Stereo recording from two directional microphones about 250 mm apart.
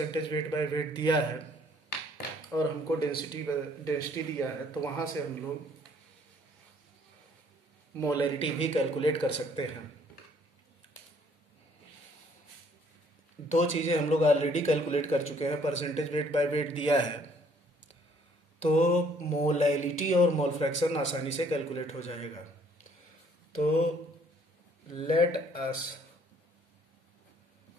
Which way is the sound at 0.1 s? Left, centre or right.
Centre.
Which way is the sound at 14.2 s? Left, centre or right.
Left.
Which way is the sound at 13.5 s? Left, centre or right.
Left.